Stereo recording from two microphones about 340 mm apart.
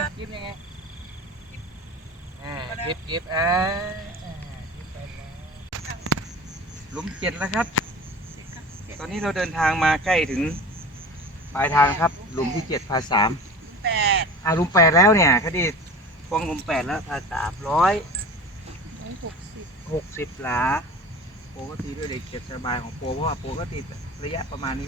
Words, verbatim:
กินยังไงอ่าเก็บเก็บอ่าหลุมเจ็ดแล้วครับตอนนี้เราเดินทางมาใกล้ถึงปลายทางครับหลุมที่เจ็ดพาสามแปดอ่าหลุมแปดแล้วเนี่ยคดีฟองหลุมแปดแล้วพาสามร้อยหกสิบหกสิบหลาโปก็ตีด้วยเหล็กเก็บสบายของโปเพราะว่าโปก็ตีระยะประมาณนี้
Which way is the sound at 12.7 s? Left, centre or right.
Centre.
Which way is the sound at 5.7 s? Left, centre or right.
Right.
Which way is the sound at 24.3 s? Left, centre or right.
Centre.